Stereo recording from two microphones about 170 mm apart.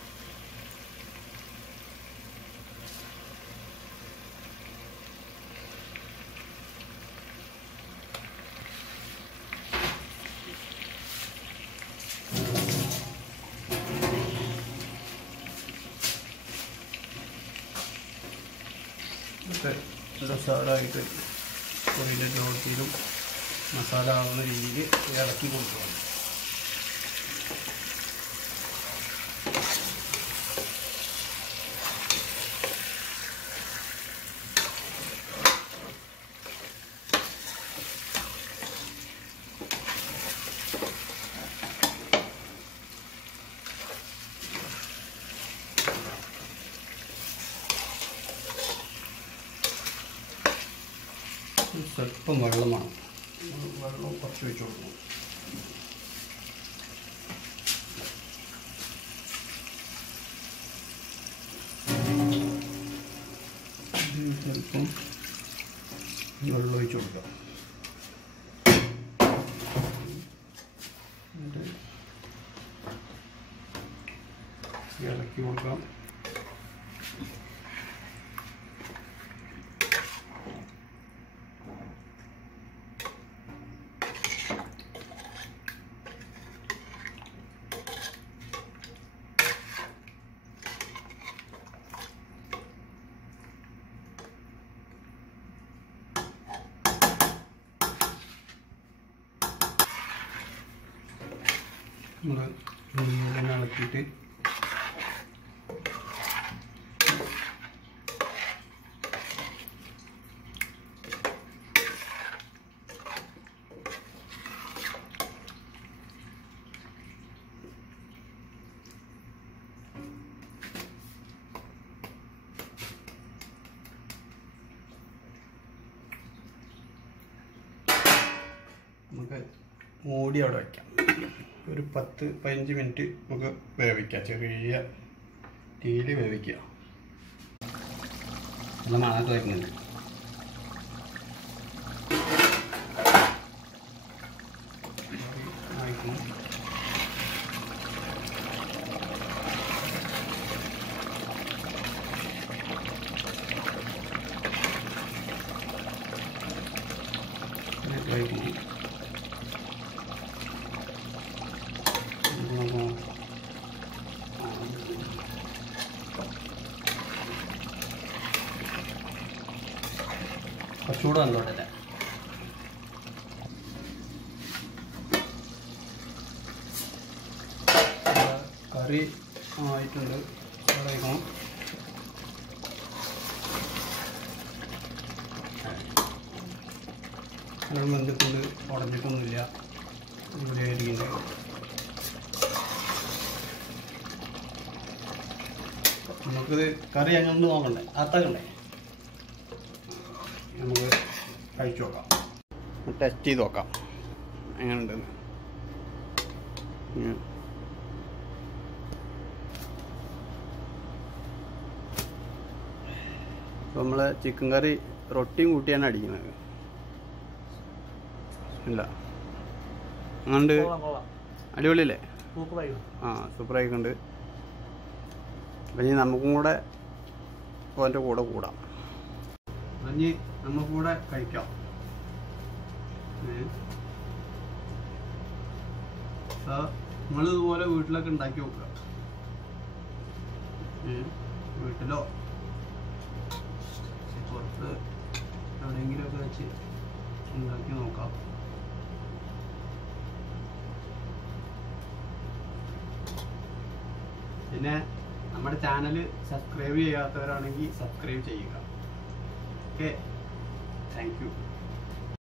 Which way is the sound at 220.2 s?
5° right (ahead or behind).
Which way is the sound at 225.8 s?
15° right (ahead or behind).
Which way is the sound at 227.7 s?
15° right (ahead or behind).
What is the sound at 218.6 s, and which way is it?
A man's voice, 10° right (ahead or behind).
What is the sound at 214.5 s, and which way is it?
A man's voice, 15° right (ahead or behind).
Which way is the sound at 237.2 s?
Centre (ahead or behind).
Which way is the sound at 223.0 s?
15° right (ahead or behind).